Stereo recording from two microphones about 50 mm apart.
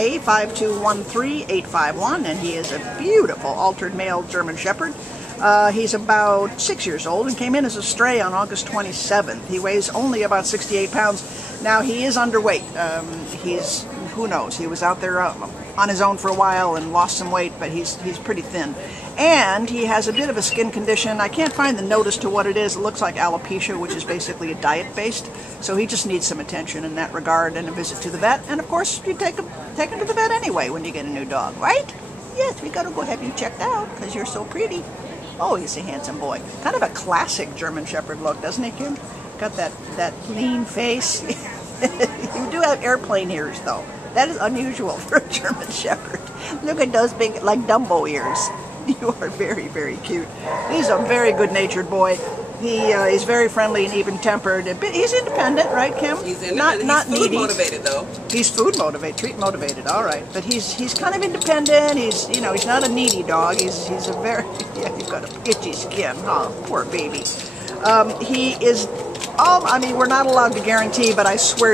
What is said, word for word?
A five two one three eight five one, and he is a beautiful altered male German Shepherd. Uh, he's about six years old and came in as a stray on August twenty-seventh. He weighs only about sixty-eight pounds. Now, he is underweight. Um, he's, who knows, he was out there uh, on his own for a while and lost some weight, but he's, he's pretty thin. And he has a bit of a skin condition. I can't find the note as to what it is. It looks like alopecia, which is basically a diet-based. So he just needs some attention in that regard and a visit to the vet. And of course, you take him, take him to the vet anyway when you get a new dog, right? Yes, we gotta go have you checked out because you're so pretty. Oh, he's a handsome boy. Kind of a classic German Shepherd look, doesn't he, Kim? Got that, that lean face. You do have airplane ears, though. That is unusual for a German Shepherd. Look at those big, like Dumbo ears. You are very, very cute. He's a very good-natured boy. He uh, is very friendly and even-tempered. He's independent, right, Kim? He's independent. Not, not he's food needy. motivated, though. He's food motivated, treat motivated. All right, but he's he's kind of independent. He's you know he's not a needy dog. He's he's a very yeah. He's got a itchy skin. Oh, poor baby. Um, he is. Oh, I mean, we're not allowed to guarantee, but I swear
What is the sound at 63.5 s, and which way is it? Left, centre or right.
A man's voice, centre.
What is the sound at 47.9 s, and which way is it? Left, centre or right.
A woman's voice, centre.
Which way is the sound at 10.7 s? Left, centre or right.
Centre.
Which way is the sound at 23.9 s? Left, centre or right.
Centre.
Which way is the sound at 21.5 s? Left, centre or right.
Centre.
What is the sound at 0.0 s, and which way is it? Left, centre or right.
Speech, centre.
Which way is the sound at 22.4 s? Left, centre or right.
Centre.